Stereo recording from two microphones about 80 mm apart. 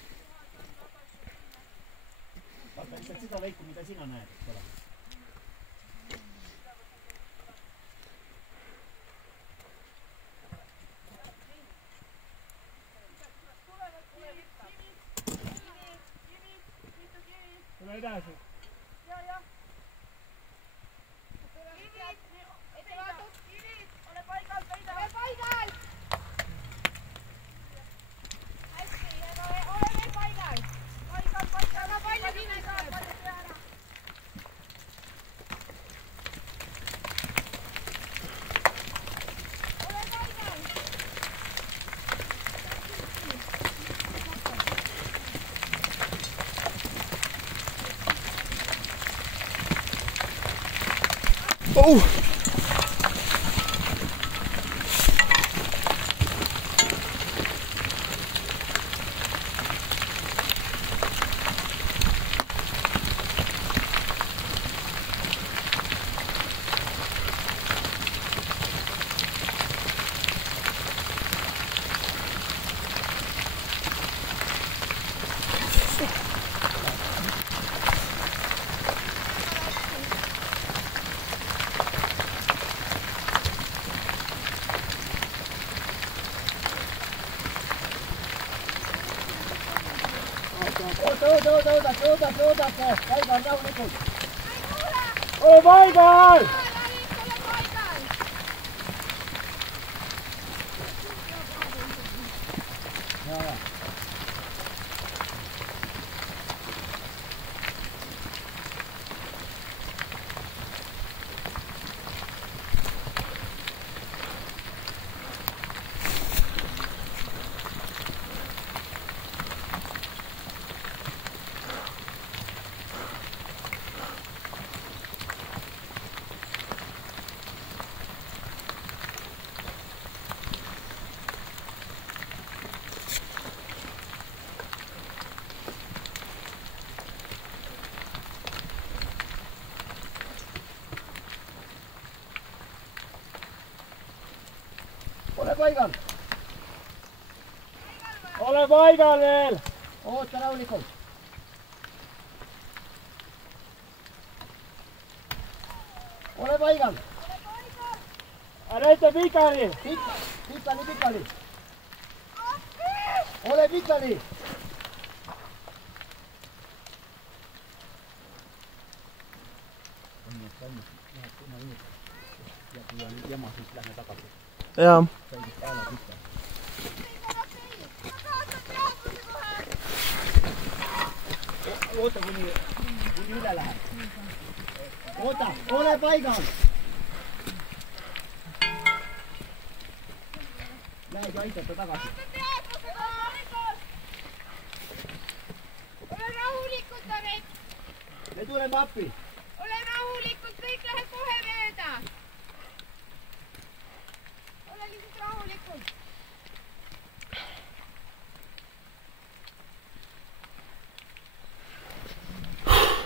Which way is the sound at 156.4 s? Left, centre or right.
Left.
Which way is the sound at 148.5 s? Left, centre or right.
Left.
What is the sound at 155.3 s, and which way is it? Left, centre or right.
Basketball bounce, centre.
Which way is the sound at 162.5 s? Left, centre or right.
Left.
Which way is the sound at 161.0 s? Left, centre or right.
Right.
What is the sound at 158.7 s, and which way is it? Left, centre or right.
Speech, left.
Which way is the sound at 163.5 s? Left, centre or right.
Left.